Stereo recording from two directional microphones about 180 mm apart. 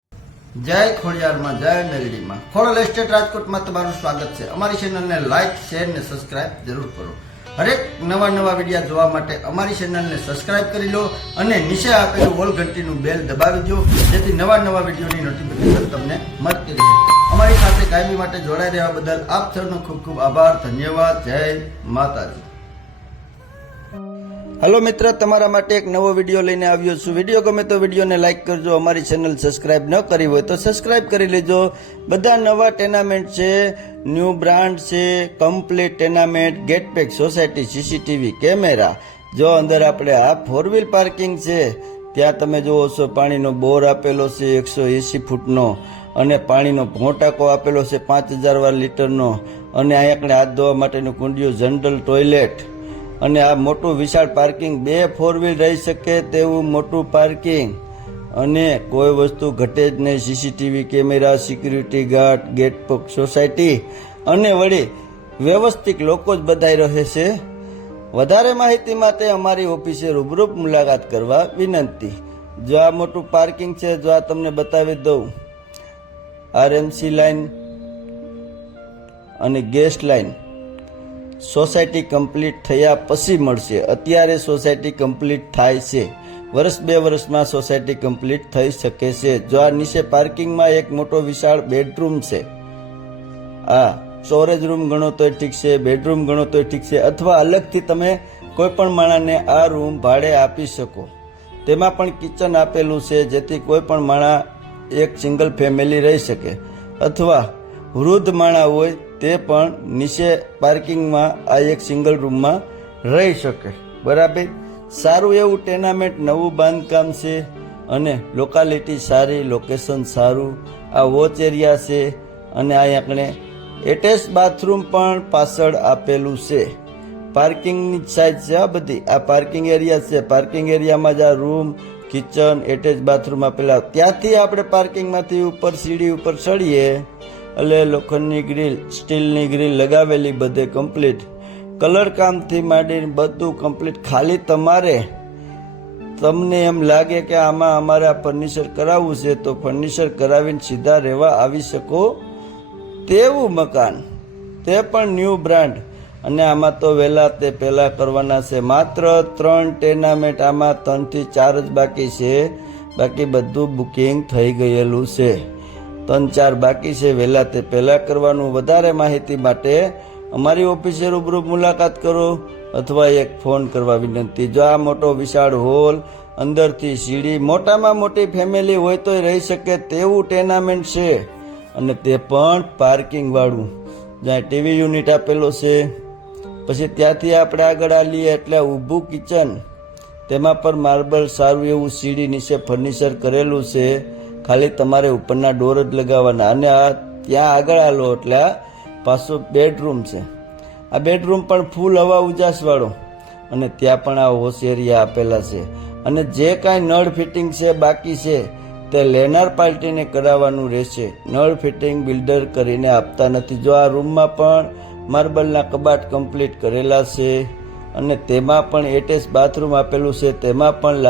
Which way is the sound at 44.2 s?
40° right (ahead or behind).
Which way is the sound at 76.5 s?
40° right (ahead or behind).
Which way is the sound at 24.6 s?
50° right (ahead or behind).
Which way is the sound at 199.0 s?
30° right (ahead or behind).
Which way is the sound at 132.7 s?
40° right (ahead or behind).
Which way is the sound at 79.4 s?
35° right (ahead or behind).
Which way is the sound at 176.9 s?
35° right (ahead or behind).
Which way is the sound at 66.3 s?
40° right (ahead or behind).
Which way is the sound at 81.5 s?
40° right (ahead or behind).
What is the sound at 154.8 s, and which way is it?
A man's voice, 35° right (ahead or behind).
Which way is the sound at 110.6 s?
40° right (ahead or behind).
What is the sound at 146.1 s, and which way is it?
Music, 30° right (ahead or behind).